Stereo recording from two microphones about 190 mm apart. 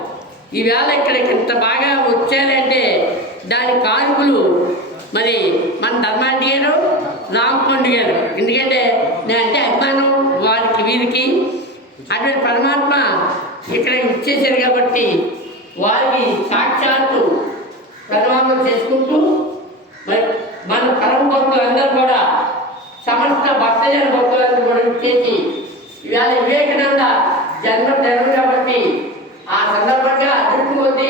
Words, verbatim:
ఈవేళ ఇక్కడికి ఇంత బాగా వచ్చారంటే దాని కారకులు మరి మన ధర్మారెడ్డి గారు, రామకొండ గారు. ఎందుకంటే నేనంటే అభిమానం వారికి వీరికి. అటువంటి పరమాత్మ ఇక్కడ ఇచ్చేసారు కాబట్టి వారికి సాక్షాత్తు ప్రణామాలు చేసుకుంటూ మరి మన పరమ భక్తులందరూ కూడా సమస్త భక్తజన భక్తులందరూ కూడా ఇచ్చేసి ఇవాళ వివేకానంద జన్మ జన్మ కాబట్టి ఆ సందర్భంగా అదృష్టం కొద్ది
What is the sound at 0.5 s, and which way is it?
A woman's voice, 55° left (ahead or behind).